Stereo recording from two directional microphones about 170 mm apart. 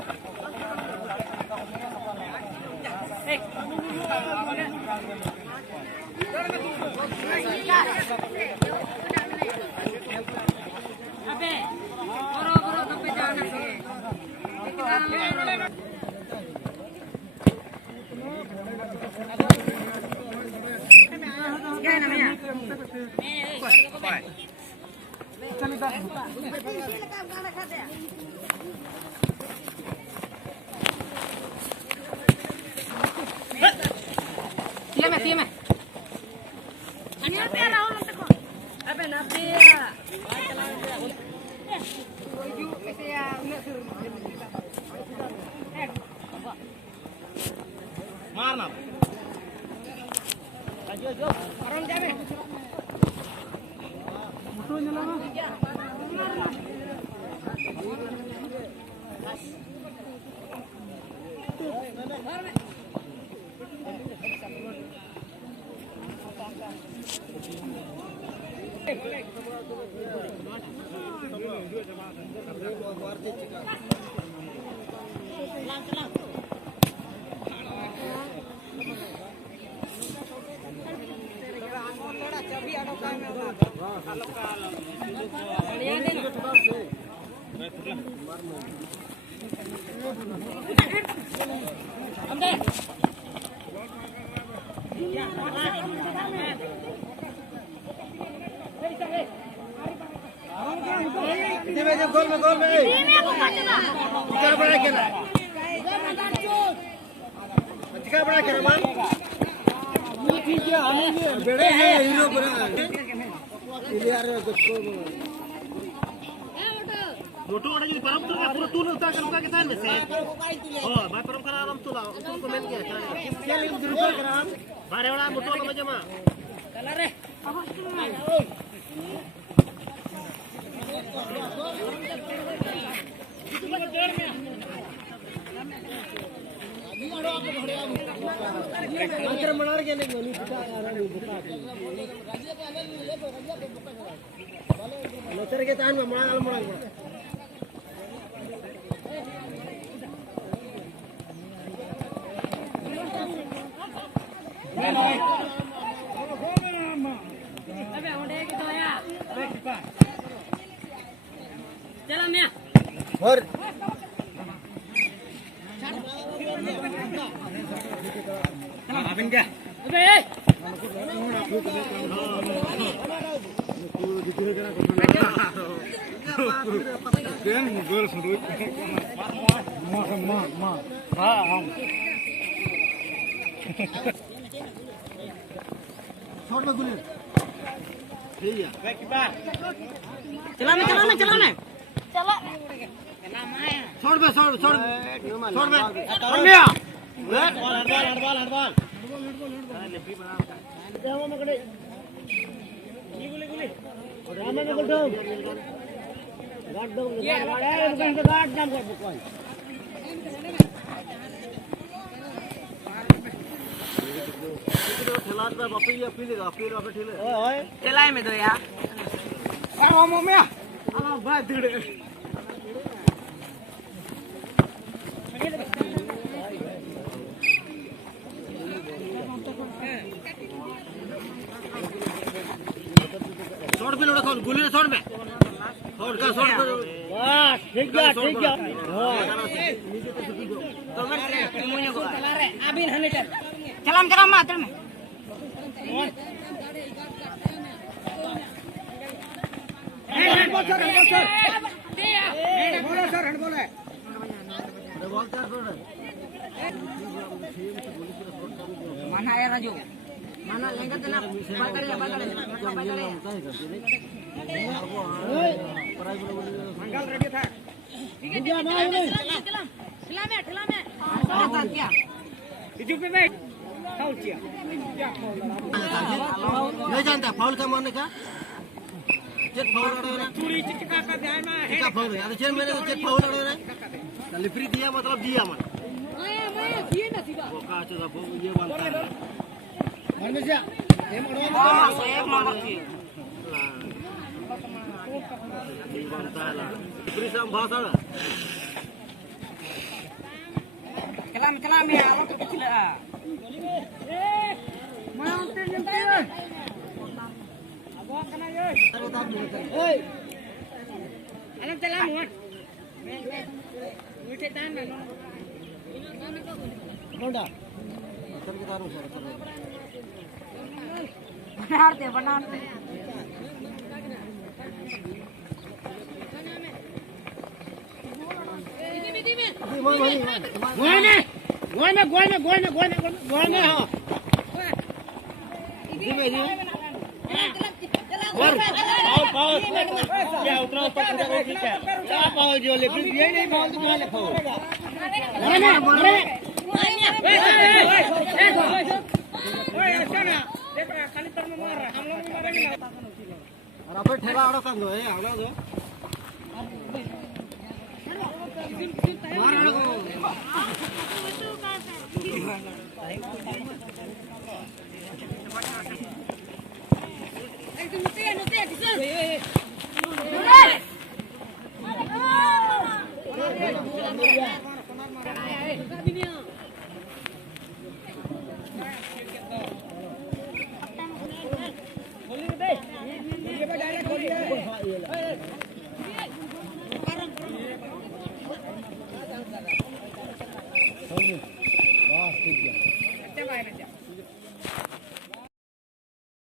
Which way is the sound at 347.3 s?
60° right (ahead or behind).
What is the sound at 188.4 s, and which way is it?
A man's voice, 55° left (ahead or behind).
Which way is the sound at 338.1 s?
50° left (ahead or behind).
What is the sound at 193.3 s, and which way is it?
A man's voice, 55° left (ahead or behind).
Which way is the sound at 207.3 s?
35° left (ahead or behind).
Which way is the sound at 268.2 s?
15° left (ahead or behind).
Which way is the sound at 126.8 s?
50° left (ahead or behind).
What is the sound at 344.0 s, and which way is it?
A man's voice, 40° right (ahead or behind).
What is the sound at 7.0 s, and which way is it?
Speech, 55° left (ahead or behind).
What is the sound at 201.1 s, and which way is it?
A man's voice, 45° left (ahead or behind).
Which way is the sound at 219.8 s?
55° right (ahead or behind).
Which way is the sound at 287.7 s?
60° left (ahead or behind).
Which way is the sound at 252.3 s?
45° right (ahead or behind).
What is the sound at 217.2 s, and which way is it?
Speech, 5° left (ahead or behind).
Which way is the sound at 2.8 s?
5° right (ahead or behind).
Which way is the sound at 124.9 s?
35° left (ahead or behind).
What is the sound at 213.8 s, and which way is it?
Snake, centre (ahead or behind).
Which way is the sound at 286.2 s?
65° left (ahead or behind).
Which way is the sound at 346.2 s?
5° right (ahead or behind).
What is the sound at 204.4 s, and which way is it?
A man's voice, 40° left (ahead or behind).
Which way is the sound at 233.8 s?
40° left (ahead or behind).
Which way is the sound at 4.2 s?
15° left (ahead or behind).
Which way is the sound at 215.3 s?
35° left (ahead or behind).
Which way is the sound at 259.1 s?
55° left (ahead or behind).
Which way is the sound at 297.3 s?
40° left (ahead or behind).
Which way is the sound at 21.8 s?
60° right (ahead or behind).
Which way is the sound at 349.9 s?
55° right (ahead or behind).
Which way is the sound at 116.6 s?
55° left (ahead or behind).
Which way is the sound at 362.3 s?
30° left (ahead or behind).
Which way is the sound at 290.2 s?
60° left (ahead or behind).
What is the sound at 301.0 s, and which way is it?
Speech, 65° left (ahead or behind).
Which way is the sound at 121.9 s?
20° left (ahead or behind).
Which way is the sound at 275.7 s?
25° left (ahead or behind).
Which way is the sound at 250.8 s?
15° left (ahead or behind).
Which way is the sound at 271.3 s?
35° left (ahead or behind).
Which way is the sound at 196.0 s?
40° left (ahead or behind).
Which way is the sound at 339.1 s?
5° right (ahead or behind).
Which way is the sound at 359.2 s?
50° left (ahead or behind).